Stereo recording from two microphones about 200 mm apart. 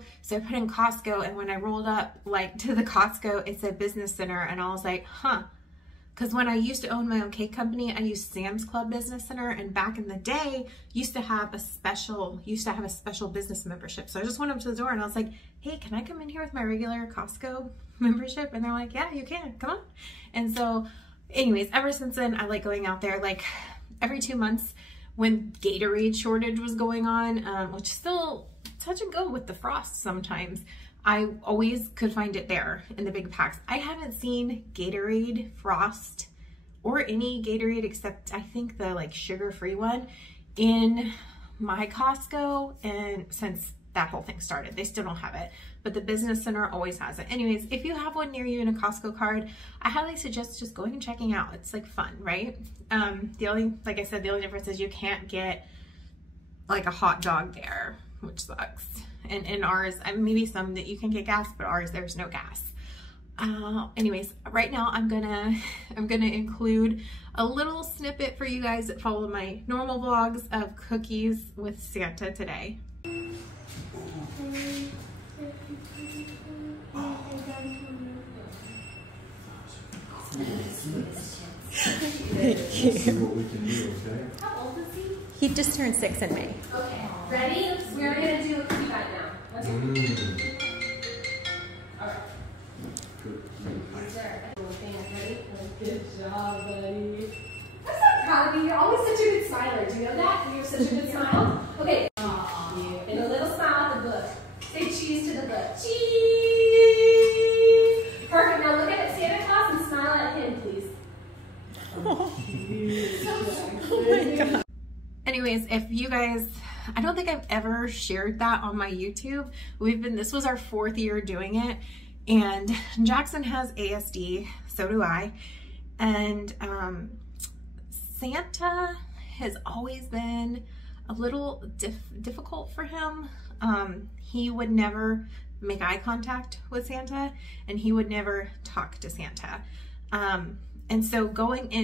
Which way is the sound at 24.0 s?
Centre (ahead or behind).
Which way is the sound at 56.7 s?
Centre (ahead or behind).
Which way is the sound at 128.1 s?
5° right (ahead or behind).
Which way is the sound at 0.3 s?
Centre (ahead or behind).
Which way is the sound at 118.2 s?
Centre (ahead or behind).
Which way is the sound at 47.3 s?
5° right (ahead or behind).